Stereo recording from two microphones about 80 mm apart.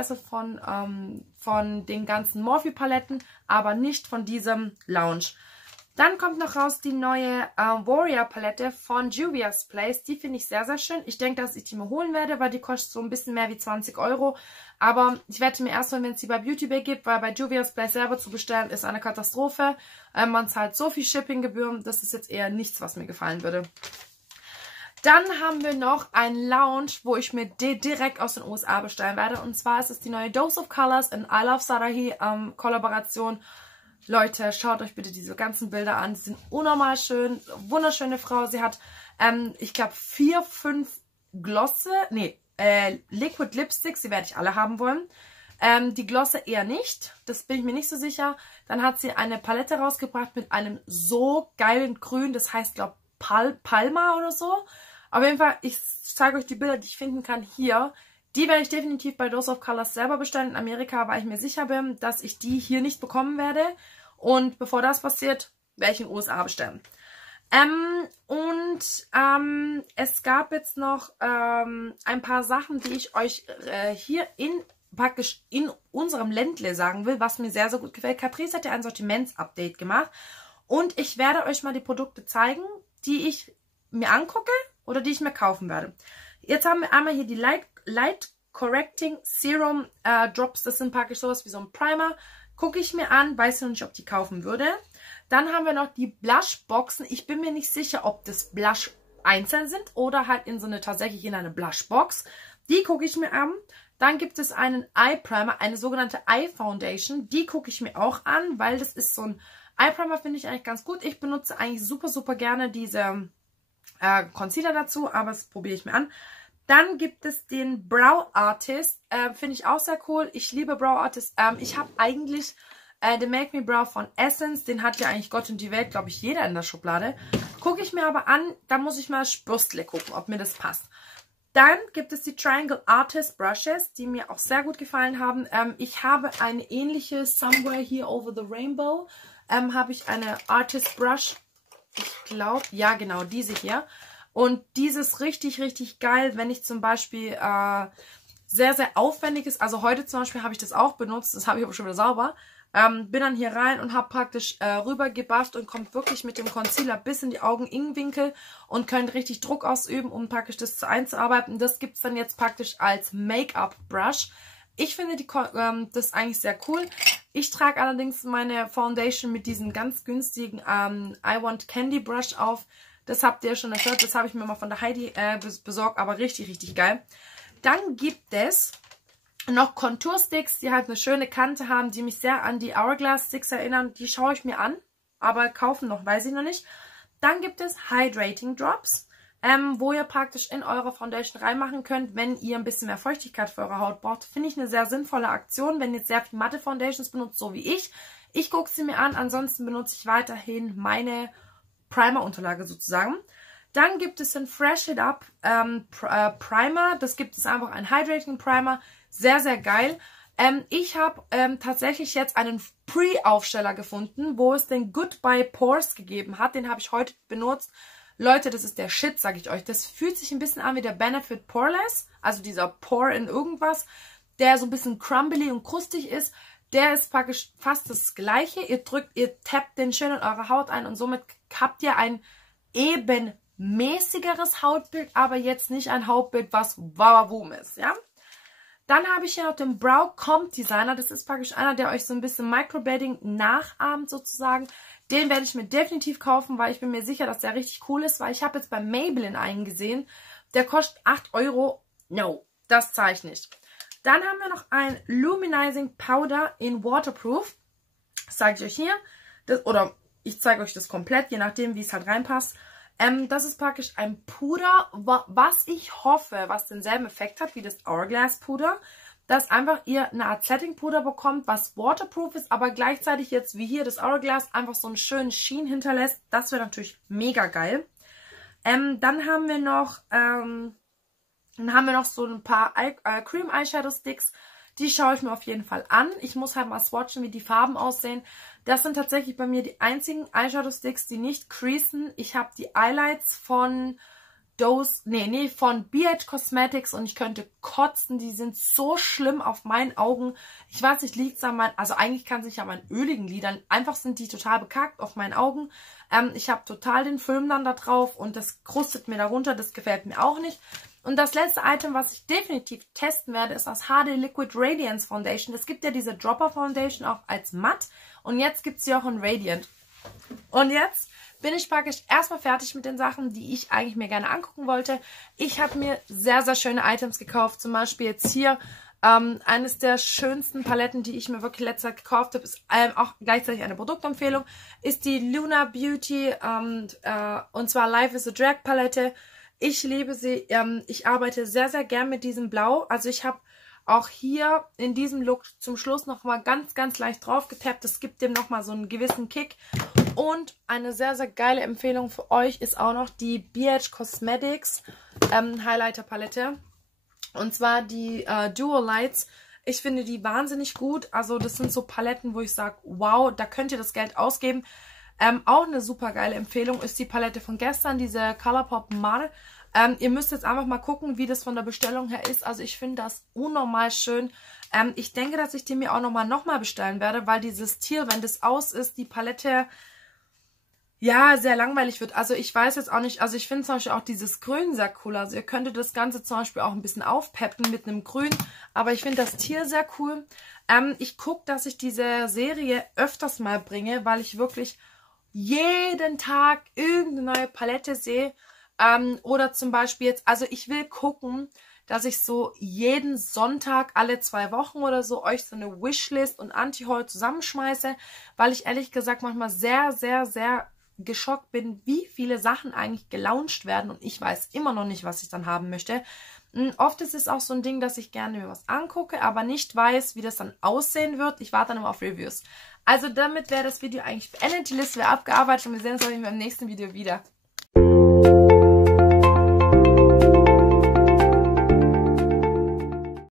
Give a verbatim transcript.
von, ähm, von den ganzen Morphe-Paletten, aber nicht von diesem Lounge. Dann kommt noch raus die neue äh, Warrior-Palette von Juvia's Place. Die finde ich sehr, sehr schön. Ich denke, dass ich die mir holen werde, weil die kostet so ein bisschen mehr wie zwanzig Euro. Aber ich werde mir erst holen, wenn es die bei Beauty Bay gibt, weil bei Juvia's Place selber zu bestellen ist eine Katastrophe. Äh, man zahlt so viel Shippinggebühren, das ist jetzt eher nichts, was mir gefallen würde. Dann haben wir noch einen Lounge, wo ich mir direkt aus den U S A bestellen werde. Und zwar ist es die neue Dose of Colors in I Love Sarahi ähm, Kollaboration. Leute, schaut euch bitte diese ganzen Bilder an. Die sind unnormal schön. Wunderschöne Frau. Sie hat, ähm, ich glaube, vier, fünf Glosse, nee, äh, Liquid Lipsticks. Die werde ich alle haben wollen. Ähm, die Glosse eher nicht. Das bin ich mir nicht so sicher. Dann hat sie eine Palette rausgebracht mit einem so geilen Grün. Das heißt, glaube ich, Pal Palma oder so. Auf jeden Fall, ich zeige euch die Bilder, die ich finden kann hier. Die werde ich definitiv bei Dose of Colors selber bestellen in Amerika, weil ich mir sicher bin, dass ich die hier nicht bekommen werde. Und bevor das passiert, werde ich in den U S A bestellen. Ähm, und ähm, es gab jetzt noch ähm, ein paar Sachen, die ich euch äh, hier in praktisch in unserem Ländle sagen will, was mir sehr, sehr gut gefällt. Catrice hat ja ein Sortiments-Update gemacht. Und ich werde euch mal die Produkte zeigen, die ich mir angucke oder die ich mir kaufen werde. Jetzt haben wir einmal hier die Light, Light Correcting Serum äh, Drops. Das sind praktisch sowas wie so ein Primer. Gucke ich mir an, weiß noch nicht, ob ich die kaufen würde. Dann haben wir noch die Blush Boxen. Ich bin mir nicht sicher, ob das Blush einzeln sind oder halt in so eine tatsächlich in eine Blush Box. Die gucke ich mir an. Dann gibt es einen Eye Primer, eine sogenannte Eye Foundation. Die gucke ich mir auch an, weil das ist so ein Eye Primer, finde ich eigentlich ganz gut. Ich benutze eigentlich super, super gerne diese äh, Concealer dazu, aber das probiere ich mir an. Dann gibt es den Brow Artist, äh, finde ich auch sehr cool. Ich liebe Brow Artist. Ähm, ich habe eigentlich äh, den Make Me Brow von Essence, den hat ja eigentlich Gott und die Welt, glaube ich, jeder in der Schublade. Gucke ich mir aber an, da muss ich mal das Bürstle gucken, ob mir das passt. Dann gibt es die Triangle Artist Brushes, die mir auch sehr gut gefallen haben. Ähm, ich habe eine ähnliche Somewhere Here Over the Rainbow. Ähm, habe ich eine Artist Brush, ich glaube, ja genau, diese hier. Und dieses richtig, richtig geil, wenn ich zum Beispiel äh, sehr, sehr aufwendig ist. Also heute zum Beispiel habe ich das auch benutzt, das habe ich aber schon wieder sauber. Ähm, bin dann hier rein und habe praktisch äh, rüber gebufft und kommt wirklich mit dem Concealer bis in die Augen-Innenwinkel und könnt richtig Druck ausüben, um praktisch das einzuarbeiten. Das gibt es dann jetzt praktisch als Make-up-Brush. Ich finde die, ähm, das eigentlich sehr cool. Ich trage allerdings meine Foundation mit diesem ganz günstigen ähm, I Want Candy Brush auf. Das habt ihr schon erhört, das habe ich mir mal von der Heidi äh, besorgt, aber richtig, richtig geil. Dann gibt es noch Contour-Sticks, die halt eine schöne Kante haben, die mich sehr an die Hourglass-Sticks erinnern. Die schaue ich mir an, aber kaufen noch, weiß ich noch nicht. Dann gibt es Hydrating Drops, ähm, wo ihr praktisch in eure Foundation reinmachen könnt, wenn ihr ein bisschen mehr Feuchtigkeit für eure Haut braucht. Finde ich eine sehr sinnvolle Aktion, wenn ihr jetzt sehr viel matte Foundations benutzt, so wie ich. Ich gucke sie mir an, ansonsten benutze ich weiterhin meine Primer-Unterlage sozusagen. Dann gibt es den Fresh It Up ähm, äh, Primer. Das gibt es einfach ein Hydrating Primer. Sehr, sehr geil. Ähm, ich habe ähm, tatsächlich jetzt einen Pre-Aufsteller gefunden, wo es den Goodbye Pores gegeben hat. Den habe ich heute benutzt Leute, das ist der Shit, sage ich euch. Das fühlt sich ein bisschen an wie der Benefit Poreless, also dieser Pore in irgendwas, der so ein bisschen crumbly und krustig ist. Der ist praktisch fast das Gleiche. Ihr drückt, ihr tappt den schön in eure Haut ein und somit habt ihr ein ebenmäßigeres Hautbild, aber jetzt nicht ein Hautbild, was wawawum ist, ja. Dann habe ich hier noch den Brow Comp Designer. Das ist praktisch einer, der euch so ein bisschen Microblading nachahmt sozusagen. Den werde ich mir definitiv kaufen, weil ich bin mir sicher, dass der richtig cool ist, weil ich habe jetzt bei Maybelline einen gesehen. Der kostet acht Euro. No, das zahle ich nicht. Dann haben wir noch ein Luminizing Powder in Waterproof. Das zeige ich euch hier. Das, oder ich zeige euch das komplett, je nachdem, wie es halt reinpasst. Ähm, das ist praktisch ein Puder, was ich hoffe, was denselben Effekt hat wie das Hourglass Puder. Dass einfach ihr eine Art Setting Puder bekommt, was waterproof ist, aber gleichzeitig jetzt wie hier das Hourglass einfach so einen schönen Sheen hinterlässt. Das wäre natürlich mega geil. Ähm, dann haben wir noch, ähm, dann haben wir noch so ein paar Eye äh, Cream Eyeshadow Sticks. Die schaue ich mir auf jeden Fall an. Ich muss halt mal swatchen, wie die Farben aussehen. Das sind tatsächlich bei mir die einzigen Eyeshadow Sticks, die nicht creasen. Ich habe die Eyelights von Dose, nee, nee, von B H Cosmetics und ich könnte kotzen. Die sind so schlimm auf meinen Augen. Ich weiß nicht, liegt es an meinen, also eigentlich kann es nicht an meinen öligen Lidern. Einfach sind die total bekackt auf meinen Augen. Ähm, ich habe total den Film dann da drauf und das krustet mir darunter. Das gefällt mir auch nicht. Und das letzte Item, was ich definitiv testen werde, ist das H D Liquid Radiance Foundation. Es gibt ja diese Dropper Foundation auch als matt und jetzt gibt es sie auch in Radiant. Und jetzt bin ich praktisch erstmal fertig mit den Sachen, die ich eigentlich mir gerne angucken wollte. Ich habe mir sehr, sehr schöne Items gekauft. Zum Beispiel jetzt hier ähm, eines der schönsten Paletten, die ich mir wirklich letzte Zeit gekauft habe, ist ähm, auch gleichzeitig eine Produktempfehlung, ist die Luna Beauty ähm, äh, und zwar Life is a Drag Palette. Ich liebe sie. Ähm, ich arbeite sehr, sehr gern mit diesem Blau. Also ich habe auch hier in diesem Look zum Schluss nochmal ganz, ganz leicht drauf getappt. Das gibt dem nochmal so einen gewissen Kick. Und eine sehr, sehr geile Empfehlung für euch ist auch noch die B H Cosmetics ähm, Highlighter Palette. Und zwar die äh, Duo Lights. Ich finde die wahnsinnig gut. Also das sind so Paletten, wo ich sage, wow, da könnt ihr das Geld ausgeben. Ähm, auch eine super geile Empfehlung ist die Palette von gestern, diese Colourpop Mar. Ähm, ihr müsst jetzt einfach mal gucken, wie das von der Bestellung her ist. Also ich finde das unnormal schön. Ähm, ich denke, dass ich die mir auch nochmal noch mal bestellen werde, weil dieses Teal, wenn das aus ist, die Palette ja sehr langweilig wird. Also ich weiß jetzt auch nicht, also ich finde zum Beispiel auch dieses Grün sehr cool. Also ihr könntet das Ganze zum Beispiel auch ein bisschen aufpeppen mit einem Grün. Aber ich finde das Teal sehr cool. Ähm, ich gucke, dass ich diese Serie öfters mal bringe, weil ich wirklich jeden Tag irgendeine neue Palette sehe. Ähm, oder zum Beispiel jetzt, also ich will gucken, dass ich so jeden Sonntag alle zwei Wochen oder so euch so eine Wishlist und Anti-Haul zusammenschmeiße, weil ich ehrlich gesagt manchmal sehr, sehr, sehr geschockt bin, wie viele Sachen eigentlich gelauncht werden und ich weiß immer noch nicht, was ich dann haben möchte. Oft ist es auch so ein Ding, dass ich gerne mir was angucke, aber nicht weiß, wie das dann aussehen wird. Ich warte dann immer auf Reviews. Also damit wäre das Video eigentlich beendet. Die Liste wäre abgearbeitet und wir sehen uns im nächsten Video wieder.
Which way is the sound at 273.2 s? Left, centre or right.
Centre.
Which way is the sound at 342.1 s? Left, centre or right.
Centre.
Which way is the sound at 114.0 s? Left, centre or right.
Centre.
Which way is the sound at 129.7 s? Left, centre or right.
Centre.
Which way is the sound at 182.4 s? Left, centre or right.
Right.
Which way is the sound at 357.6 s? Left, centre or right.
Centre.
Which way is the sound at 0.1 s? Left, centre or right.
Right.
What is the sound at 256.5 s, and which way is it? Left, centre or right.
Speech, right.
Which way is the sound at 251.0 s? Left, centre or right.
Right.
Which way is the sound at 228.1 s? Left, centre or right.
Centre.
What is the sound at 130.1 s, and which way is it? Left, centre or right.
Speech, centre.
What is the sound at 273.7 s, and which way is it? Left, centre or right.
A woman's voice, centre.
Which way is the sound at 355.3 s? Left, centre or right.
Centre.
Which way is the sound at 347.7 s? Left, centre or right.
Centre.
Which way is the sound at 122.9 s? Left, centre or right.
Centre.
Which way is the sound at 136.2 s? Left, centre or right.
Right.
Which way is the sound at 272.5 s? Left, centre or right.
Right.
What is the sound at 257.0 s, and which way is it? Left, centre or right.
Speech, centre.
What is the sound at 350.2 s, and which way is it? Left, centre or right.
Speech, centre.